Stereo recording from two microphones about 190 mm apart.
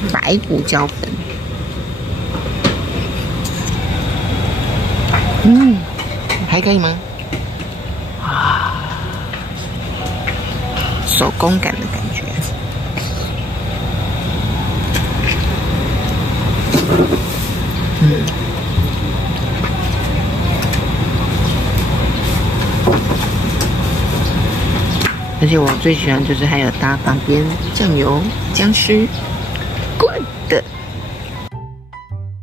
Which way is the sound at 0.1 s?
20° right (ahead or behind).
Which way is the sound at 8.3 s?
5° right (ahead or behind).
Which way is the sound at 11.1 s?
10° right (ahead or behind).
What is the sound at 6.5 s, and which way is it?
Speech, 30° right (ahead or behind).